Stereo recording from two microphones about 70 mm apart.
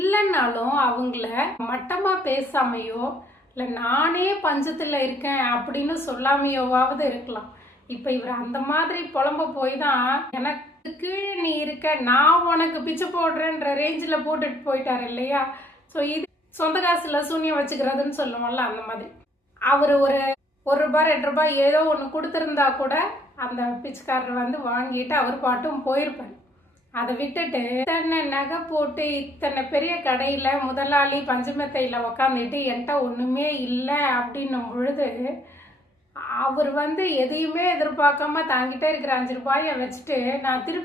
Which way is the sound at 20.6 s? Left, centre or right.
Left.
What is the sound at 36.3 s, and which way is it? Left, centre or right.
A woman's voice, left.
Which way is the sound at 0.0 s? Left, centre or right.
Left.